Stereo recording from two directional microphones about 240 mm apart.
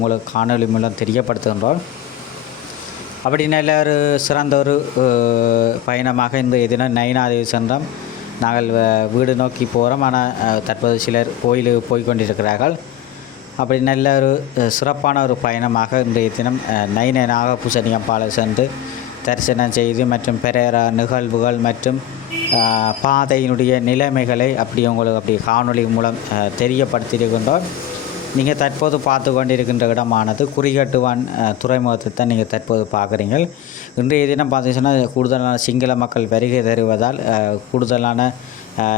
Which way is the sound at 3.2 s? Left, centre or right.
Left.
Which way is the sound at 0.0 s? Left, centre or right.
Left.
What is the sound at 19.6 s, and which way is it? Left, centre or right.
Speech, left.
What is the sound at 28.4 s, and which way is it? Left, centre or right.
Speech, left.